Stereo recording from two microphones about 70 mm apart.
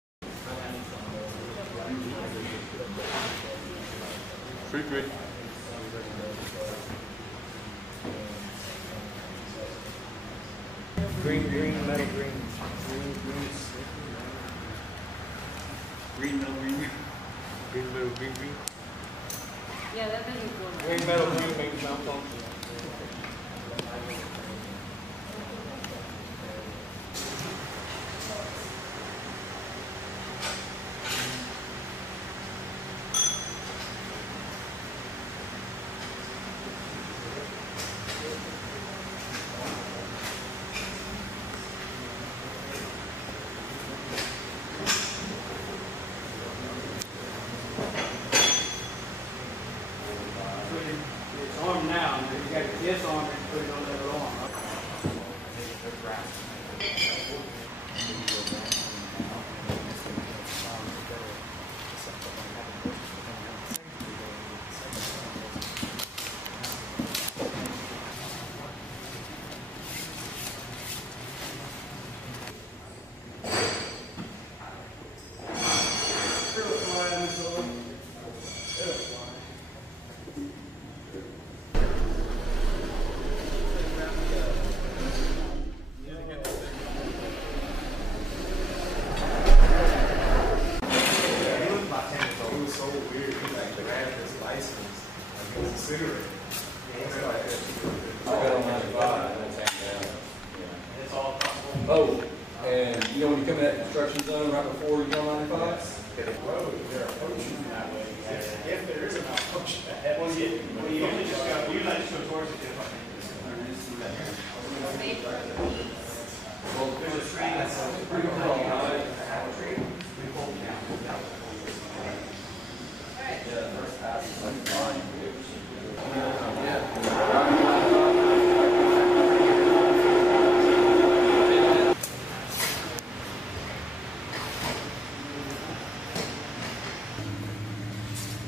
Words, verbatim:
Free, free. Green, green, metal, green. Green, green. Green, metal, green. Green, metal, green, green. Yeah, that doesn't go. Green, metal, green makes malfunction. Arm now, you got this arm and put it on the other arm. Cigarette. Oh, and you know when you come in that construction zone right before you go on ninety-five? The road, they're approaching that way. If there is an approach, well, you usually just go, you like to go towards it. Well, there's a tree that's pretty tall. Have a tree. We pull it down. Yeah, the first pass is like fine.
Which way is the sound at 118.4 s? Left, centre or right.
Right.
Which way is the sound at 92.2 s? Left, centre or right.
Centre.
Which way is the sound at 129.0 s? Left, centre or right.
Centre.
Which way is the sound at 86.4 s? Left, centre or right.
Centre.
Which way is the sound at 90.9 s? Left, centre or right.
Left.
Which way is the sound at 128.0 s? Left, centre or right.
Centre.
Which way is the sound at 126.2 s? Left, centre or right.
Centre.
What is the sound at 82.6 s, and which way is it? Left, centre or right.
Vehicle, centre.